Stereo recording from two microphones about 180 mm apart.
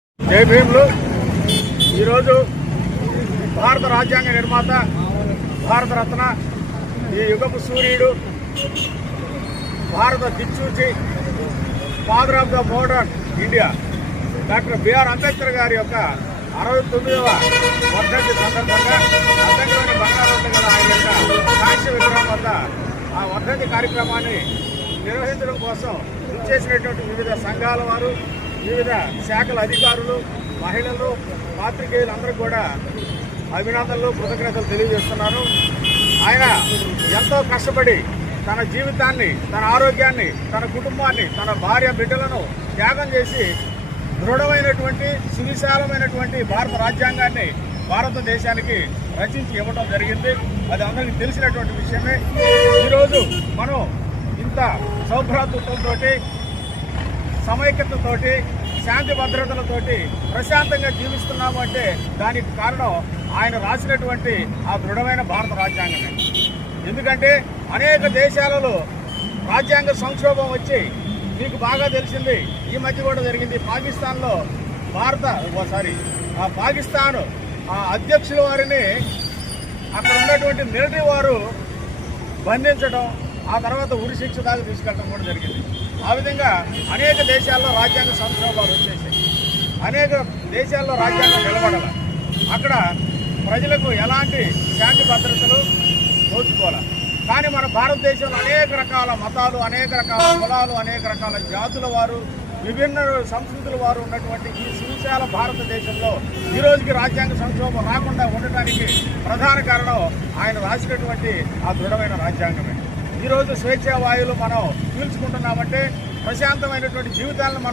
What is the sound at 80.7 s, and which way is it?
Speech, 15° right (ahead or behind).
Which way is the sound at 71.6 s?
20° right (ahead or behind).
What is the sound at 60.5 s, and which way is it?
Speech, 10° right (ahead or behind).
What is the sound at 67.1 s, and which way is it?
Speech, 15° right (ahead or behind).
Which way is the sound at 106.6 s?
15° right (ahead or behind).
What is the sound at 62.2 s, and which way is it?
Speech, 10° right (ahead or behind).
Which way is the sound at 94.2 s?
15° right (ahead or behind).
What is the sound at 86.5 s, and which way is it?
Speech, 20° right (ahead or behind).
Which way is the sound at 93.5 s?
15° right (ahead or behind).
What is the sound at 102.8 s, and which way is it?
Speech, 15° right (ahead or behind).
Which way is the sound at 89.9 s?
15° right (ahead or behind).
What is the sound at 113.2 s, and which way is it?
Speech, 15° right (ahead or behind).